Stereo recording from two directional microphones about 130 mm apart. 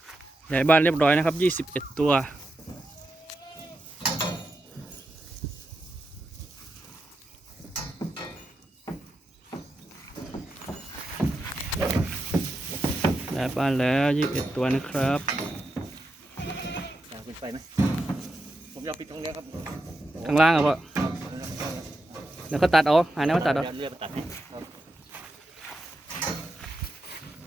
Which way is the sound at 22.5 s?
Centre (ahead or behind).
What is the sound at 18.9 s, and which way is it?
Speech, 40° right (ahead or behind).